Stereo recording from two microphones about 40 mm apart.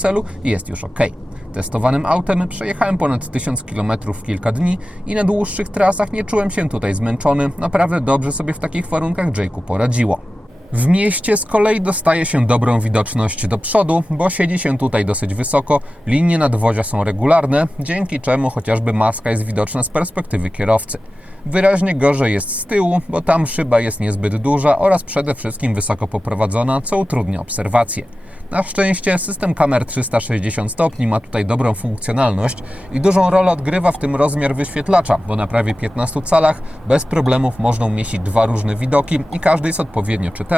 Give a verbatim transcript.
celu jest już ok. Testowanym autem przejechałem ponad tysiąc kilometrów w kilka dni i na dłuższych trasach nie czułem się tutaj zmęczony. Naprawdę dobrze sobie w takich warunkach Jaycu poradziło. W mieście z kolei dostaje się dobrą widoczność do przodu, bo siedzi się tutaj dosyć wysoko, linie nadwozia są regularne, dzięki czemu chociażby maska jest widoczna z perspektywy kierowcy. Wyraźnie gorzej jest z tyłu, bo tam szyba jest niezbyt duża oraz przede wszystkim wysoko poprowadzona, co utrudnia obserwację. Na szczęście system kamer trzysta sześćdziesiąt stopni ma tutaj dobrą funkcjonalność i dużą rolę odgrywa w tym rozmiar wyświetlacza, bo na prawie piętnastu calach bez problemów można umieścić dwa różne widoki i każdy jest odpowiednio czytelny.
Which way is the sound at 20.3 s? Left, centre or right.
Right.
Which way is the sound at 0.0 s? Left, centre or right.
Right.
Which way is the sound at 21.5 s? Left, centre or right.
Right.